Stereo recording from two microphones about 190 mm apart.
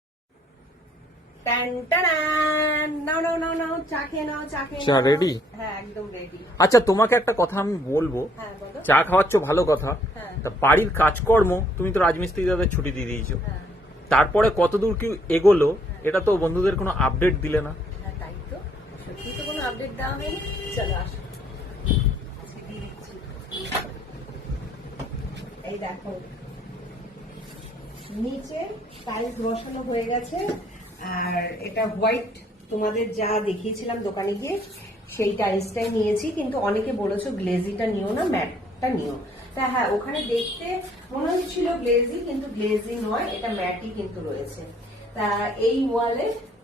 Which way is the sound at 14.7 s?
15° right (ahead or behind).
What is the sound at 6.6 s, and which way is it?
A man's voice, 15° left (ahead or behind).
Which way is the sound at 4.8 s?
20° left (ahead or behind).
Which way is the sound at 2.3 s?
10° left (ahead or behind).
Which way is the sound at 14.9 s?
15° left (ahead or behind).